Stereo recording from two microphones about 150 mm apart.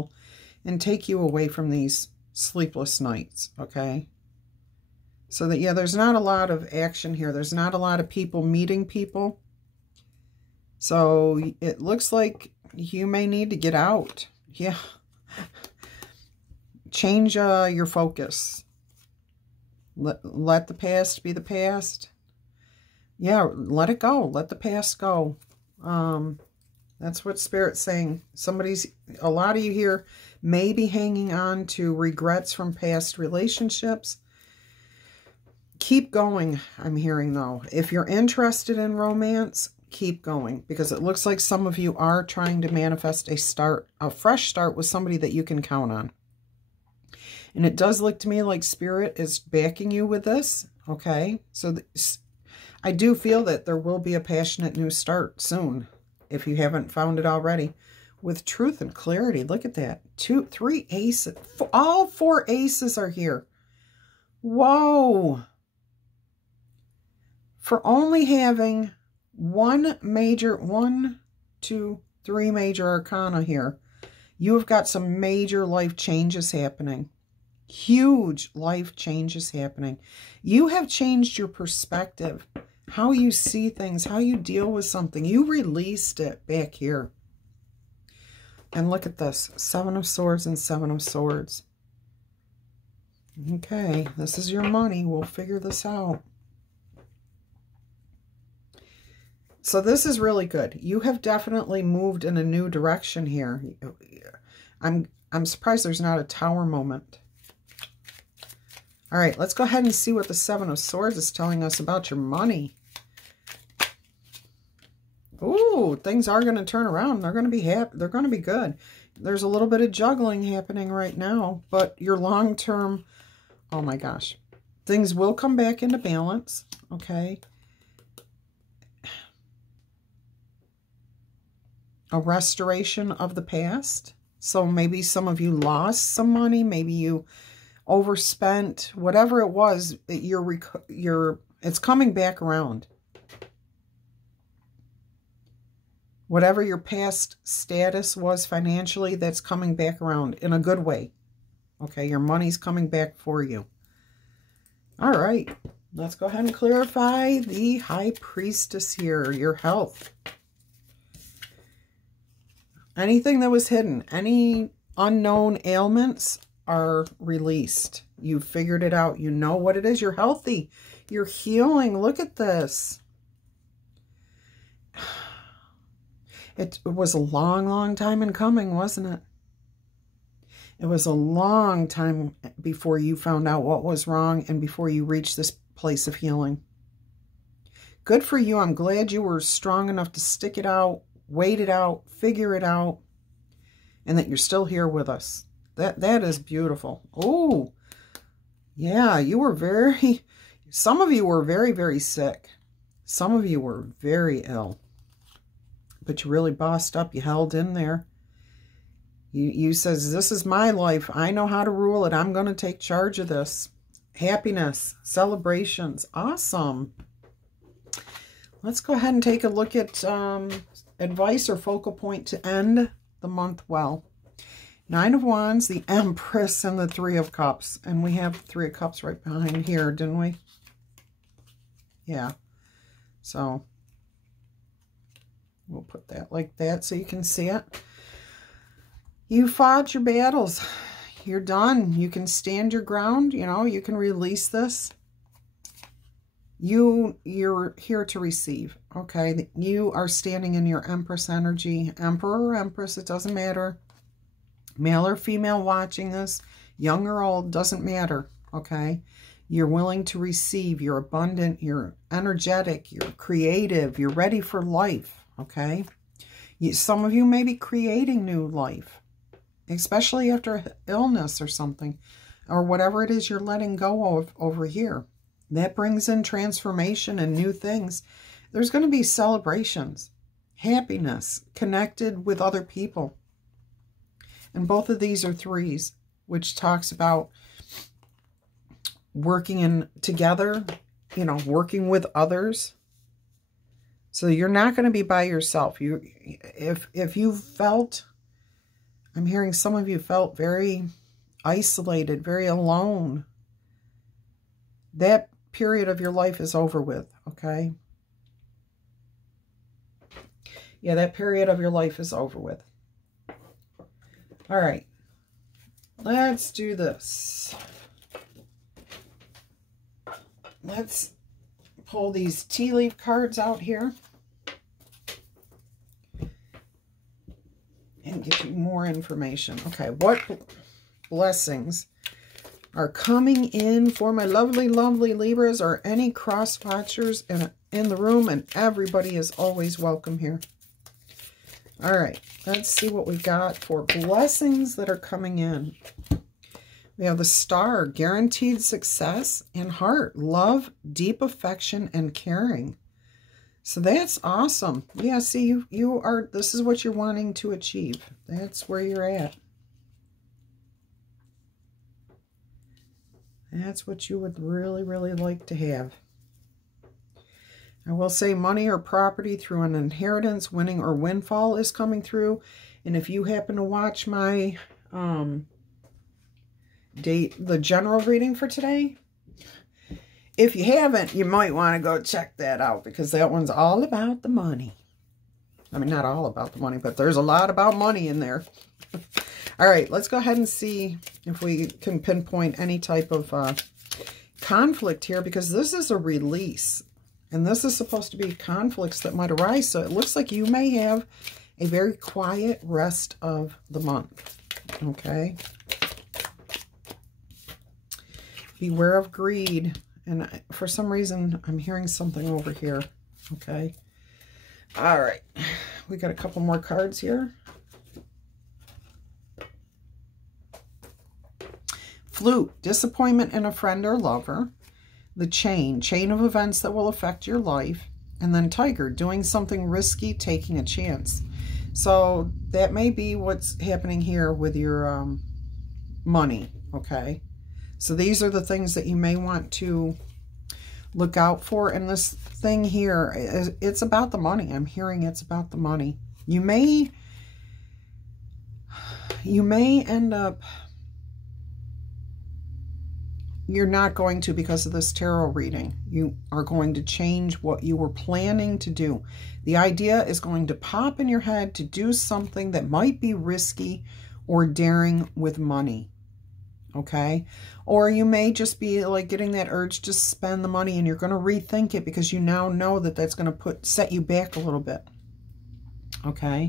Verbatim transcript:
and take you away from these sleepless nights, okay? So that, yeah, there's not a lot of action here. There's not a lot of people meeting people. So it looks like you may need to get out. Yeah. Change uh, your focus. Let, let the past be the past. Yeah, let it go. Let the past go. Um, that's what Spirit's saying. Somebody's, a lot of you here may be hanging on to regrets from past relationships. Keep going, I'm hearing, though. If you're interested in romance, keep going. Because it looks like some of you are trying to manifest a start, a fresh start with somebody that you can count on. And it does look to me like Spirit is backing you with this, okay? So this, I do feel that there will be a passionate new start soon, if you haven't found it already. With truth and clarity, look at that. Two, three aces. All four aces are here. Whoa. For only having one major, one, two, three major arcana here, you have got some major life changes happening. Huge life changes happening. You have changed your perspective, how you see things, how you deal with something. You released it back here. And look at this, Seven of Swords and Seven of Swords. Okay, this is your money. We'll figure this out. So this is really good. You have definitely moved in a new direction here. I'm, I'm surprised there's not a Tower moment. All right, let's go ahead and see what the Seven of Swords is telling us about your money. Ooh, things are going to turn around. They're going to be happy. They're going to be good. There's a little bit of juggling happening right now, but your long-term, oh my gosh, things will come back into balance, okay? A restoration of the past. So maybe some of you lost some money. Maybe you overspent, whatever it was, you're, you're, it's coming back around. Whatever your past status was financially, that's coming back around in a good way. Okay, your money's coming back for you. All right, let's go ahead and clarify the High Priestess here, your health. Anything that was hidden, any unknown ailments are released. You've figured it out. You know what it is. You're healthy. You're healing. Look at this. It was a long, long time in coming, wasn't it? It was a long time before you found out what was wrong and before you reached this place of healing. Good for you. I'm glad you were strong enough to stick it out, wait it out, figure it out, and that you're still here with us. That that is beautiful. Oh, yeah, you were very, some of you were very, very sick. Some of you were very ill. But you really bossed up. You held in there. You, you says, this is my life. I know how to rule it. I'm going to take charge of this. Happiness, celebrations. Awesome. Let's go ahead and take a look at um, advice or focal point to end the month well. Nine of Wands, the Empress, and the Three of Cups. And we have Three of Cups right behind here, didn't we? Yeah. So we'll put that like that so you can see it. You fought your battles. You're done. You can stand your ground. You know, you can release this. You, you're here to receive. Okay. You are standing in your Empress energy. Emperor or Empress, it doesn't matter. Male or female watching this, young or old, doesn't matter, okay? You're willing to receive, you're abundant, you're energetic, you're creative, you're ready for life, okay? You, some of you may be creating new life, especially after illness or something, or whatever it is you're letting go of over here. That brings in transformation and new things. There's going to be celebrations, happiness, connected with other people. And both of these are threes, which talks about working in together, you know, working with others. So you're not going to be by yourself. You, if, if you felt, I'm hearing some of you felt very isolated, very alone, that period of your life is over with, okay? Yeah, that period of your life is over with. All right, let's do this. Let's pull these tea leaf cards out here and give you more information. Okay, what blessings are coming in for my lovely, lovely Libras or any cross watchers in, in the room, and everybody is always welcome here. All right, let's see what we've got for blessings that are coming in. We have the Star, guaranteed success and heart, love, deep affection, and caring. So that's awesome. Yeah, see, you, you are, this is what you're wanting to achieve. That's where you're at. That's what you would really, really like to have. I will say money or property through an inheritance, winning, or windfall is coming through. And if you happen to watch my um, date, the general reading for today, if you haven't, you might want to go check that out, because that one's all about the money. I mean, not all about the money, but there's a lot about money in there. All right, let's go ahead and see if we can pinpoint any type of uh, conflict here, because this is a release. And this is supposed to be conflicts that might arise. So it looks like you may have a very quiet rest of the month. Okay. Beware of greed. And for some reason, I'm hearing something over here. Okay. All right. We got a couple more cards here. Flute, disappointment in a friend or lover. The chain, chain of events that will affect your life. And then Tiger, doing something risky, taking a chance. So that may be what's happening here with your um, money, okay? So these are the things that you may want to look out for. And this thing here, is, it's about the money. I'm hearing it's about the money. You may, you may end up... You're not going to, because of this tarot reading. You are going to change what you were planning to do. The idea is going to pop in your head to do something that might be risky or daring with money. Okay? Or you may just be like getting that urge to spend the money, and you're going to rethink it because you now know that that's going to put set you back a little bit. Okay?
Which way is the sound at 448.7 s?
30° left (ahead or behind).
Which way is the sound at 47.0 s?
30° left (ahead or behind).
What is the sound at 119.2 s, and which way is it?
Speech, 25° left (ahead or behind).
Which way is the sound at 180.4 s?
20° left (ahead or behind).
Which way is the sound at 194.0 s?
25° left (ahead or behind).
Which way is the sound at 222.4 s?
15° left (ahead or behind).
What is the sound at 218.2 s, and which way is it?
Speech, 20° left (ahead or behind).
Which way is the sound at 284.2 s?
30° left (ahead or behind).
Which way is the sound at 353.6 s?
40° left (ahead or behind).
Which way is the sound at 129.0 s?
25° left (ahead or behind).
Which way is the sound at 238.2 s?
25° left (ahead or behind).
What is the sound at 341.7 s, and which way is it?
Speech, 30° left (ahead or behind).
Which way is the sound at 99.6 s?
20° left (ahead or behind).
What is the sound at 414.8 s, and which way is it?
Speech, 65° left (ahead or behind).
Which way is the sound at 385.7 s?
30° left (ahead or behind).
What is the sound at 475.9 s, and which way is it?
Speech, 30° left (ahead or behind).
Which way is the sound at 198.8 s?
25° left (ahead or behind).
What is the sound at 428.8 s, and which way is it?
Speech, 30° left (ahead or behind).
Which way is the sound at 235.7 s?
20° left (ahead or behind).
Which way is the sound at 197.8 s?
25° left (ahead or behind).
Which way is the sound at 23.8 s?
30° left (ahead or behind).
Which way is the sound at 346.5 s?
35° left (ahead or behind).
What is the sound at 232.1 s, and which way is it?
Speech, 25° left (ahead or behind).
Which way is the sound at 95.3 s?
40° left (ahead or behind).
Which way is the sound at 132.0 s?
30° left (ahead or behind).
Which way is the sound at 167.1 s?
35° left (ahead or behind).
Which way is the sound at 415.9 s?
35° left (ahead or behind).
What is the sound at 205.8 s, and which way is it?
Speech, 20° left (ahead or behind).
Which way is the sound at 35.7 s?
25° left (ahead or behind).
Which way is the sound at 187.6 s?
20° left (ahead or behind).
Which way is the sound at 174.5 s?
25° left (ahead or behind).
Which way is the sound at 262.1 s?
25° left (ahead or behind).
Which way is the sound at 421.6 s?
25° left (ahead or behind).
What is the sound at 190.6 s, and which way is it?
Speech, 25° left (ahead or behind).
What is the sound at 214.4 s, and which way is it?
Speech, 15° left (ahead or behind).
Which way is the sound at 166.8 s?
35° left (ahead or behind).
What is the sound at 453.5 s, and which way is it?
Speech, 30° left (ahead or behind).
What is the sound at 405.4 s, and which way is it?
Typing, 20° left (ahead or behind).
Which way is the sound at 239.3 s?
20° left (ahead or behind).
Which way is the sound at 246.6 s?
30° left (ahead or behind).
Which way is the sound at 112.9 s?
15° left (ahead or behind).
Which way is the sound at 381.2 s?
15° left (ahead or behind).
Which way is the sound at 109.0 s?
20° left (ahead or behind).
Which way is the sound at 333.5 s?
30° left (ahead or behind).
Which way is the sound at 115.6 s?
30° left (ahead or behind).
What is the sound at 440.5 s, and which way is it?
Speech, 25° left (ahead or behind).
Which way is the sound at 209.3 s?
20° left (ahead or behind).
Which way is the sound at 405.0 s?
35° left (ahead or behind).